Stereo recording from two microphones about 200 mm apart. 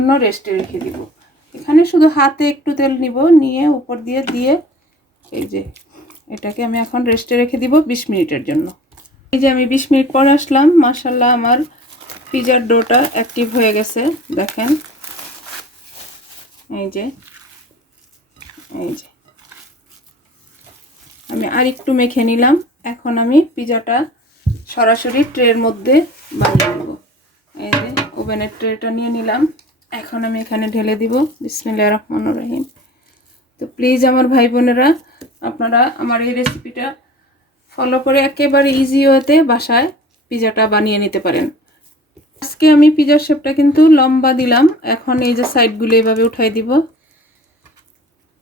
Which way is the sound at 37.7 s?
55° left (ahead or behind).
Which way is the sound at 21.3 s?
40° left (ahead or behind).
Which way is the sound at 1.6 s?
50° left (ahead or behind).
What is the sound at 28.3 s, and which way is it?
Speech, 55° left (ahead or behind).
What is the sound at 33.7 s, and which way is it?
Speech, 45° left (ahead or behind).